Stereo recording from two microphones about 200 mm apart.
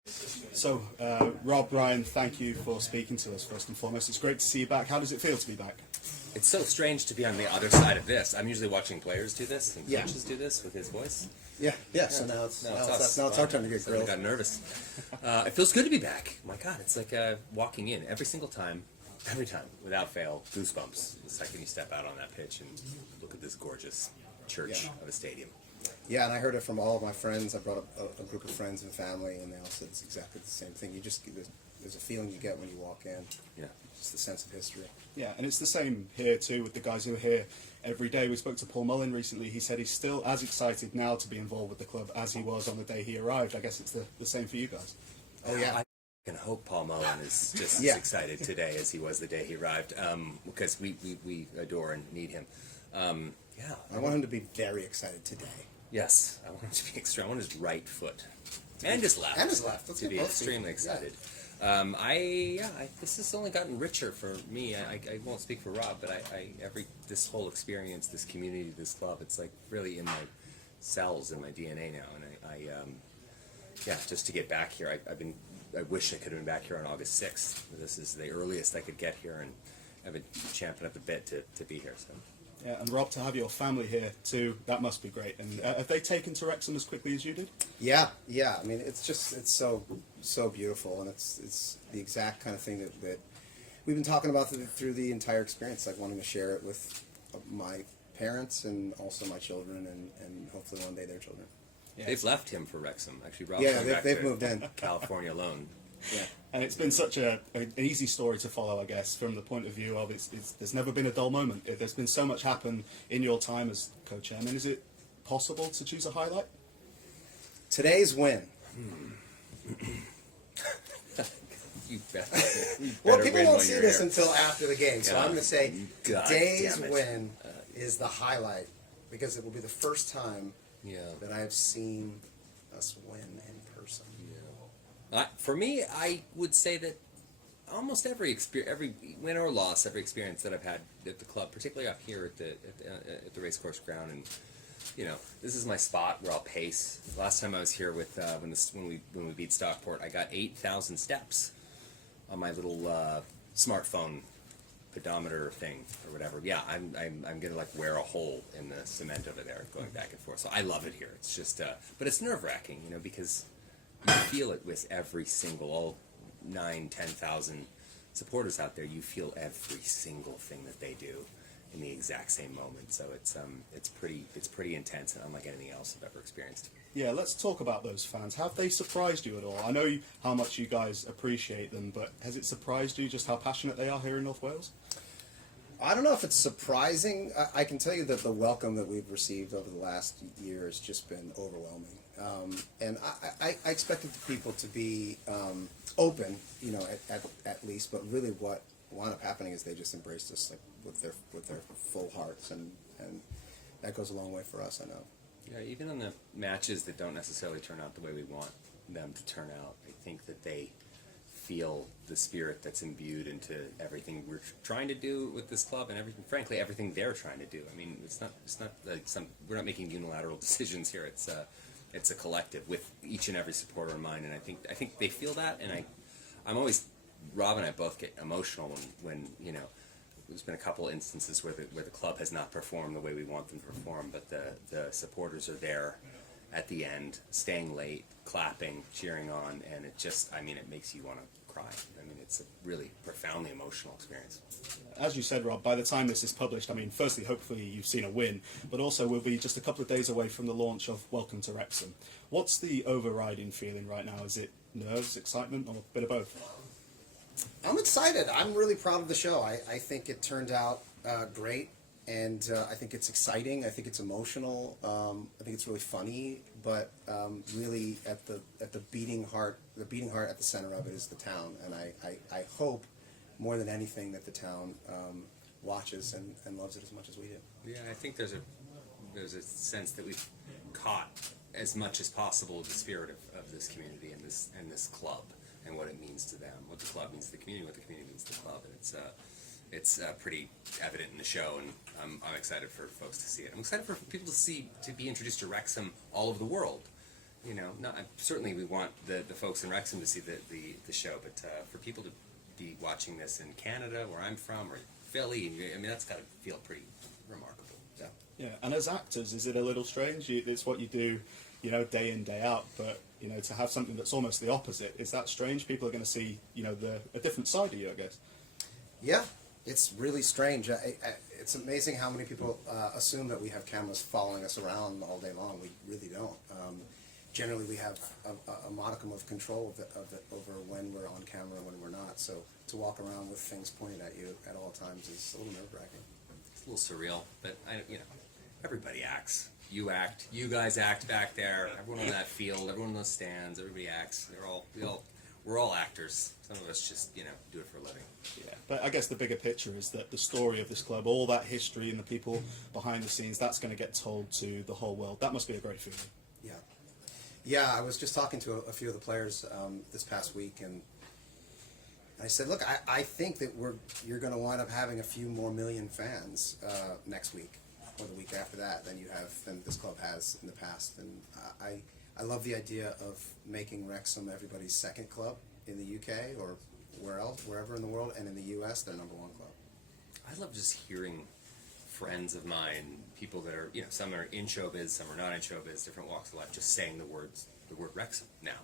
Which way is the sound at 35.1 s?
30° right (ahead or behind).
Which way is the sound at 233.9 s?
50° left (ahead or behind).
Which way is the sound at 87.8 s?
50° left (ahead or behind).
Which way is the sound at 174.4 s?
50° left (ahead or behind).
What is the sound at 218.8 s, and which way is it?
Speech, 55° left (ahead or behind).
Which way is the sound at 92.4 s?
45° left (ahead or behind).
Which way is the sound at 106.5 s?
30° right (ahead or behind).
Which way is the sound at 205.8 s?
50° left (ahead or behind).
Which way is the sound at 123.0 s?
55° left (ahead or behind).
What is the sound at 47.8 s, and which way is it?
Speech, 50° left (ahead or behind).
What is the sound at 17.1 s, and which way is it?
Speech, 50° left (ahead or behind).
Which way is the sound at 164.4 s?
50° left (ahead or behind).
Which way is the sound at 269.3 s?
50° left (ahead or behind).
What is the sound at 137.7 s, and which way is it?
Speech, 50° left (ahead or behind).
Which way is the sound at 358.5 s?
50° left (ahead or behind).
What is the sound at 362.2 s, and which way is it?
Speech, 50° left (ahead or behind).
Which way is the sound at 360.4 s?
50° left (ahead or behind).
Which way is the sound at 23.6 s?
50° left (ahead or behind).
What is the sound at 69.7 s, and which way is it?
Speech, 50° left (ahead or behind).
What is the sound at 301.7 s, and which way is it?
Speech, 45° left (ahead or behind).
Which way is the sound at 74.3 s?
50° left (ahead or behind).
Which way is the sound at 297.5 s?
55° left (ahead or behind).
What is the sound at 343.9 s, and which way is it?
Speech, 55° left (ahead or behind).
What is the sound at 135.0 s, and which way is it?
Speech, 50° left (ahead or behind).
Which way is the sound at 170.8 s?
50° left (ahead or behind).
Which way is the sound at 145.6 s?
50° left (ahead or behind).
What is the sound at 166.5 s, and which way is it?
Speech, 50° left (ahead or behind).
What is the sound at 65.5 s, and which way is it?
Speech, 55° left (ahead or behind).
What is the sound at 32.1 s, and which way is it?
Speech, 50° left (ahead or behind).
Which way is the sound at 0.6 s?
30° right (ahead or behind).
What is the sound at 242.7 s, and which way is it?
Speech, 55° left (ahead or behind).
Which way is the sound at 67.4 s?
50° left (ahead or behind).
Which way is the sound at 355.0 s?
30° right (ahead or behind).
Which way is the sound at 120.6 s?
50° left (ahead or behind).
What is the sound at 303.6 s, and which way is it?
Speech, 55° left (ahead or behind).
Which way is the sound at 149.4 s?
50° left (ahead or behind).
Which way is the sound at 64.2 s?
50° left (ahead or behind).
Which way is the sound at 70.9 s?
50° left (ahead or behind).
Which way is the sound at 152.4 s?
50° left (ahead or behind).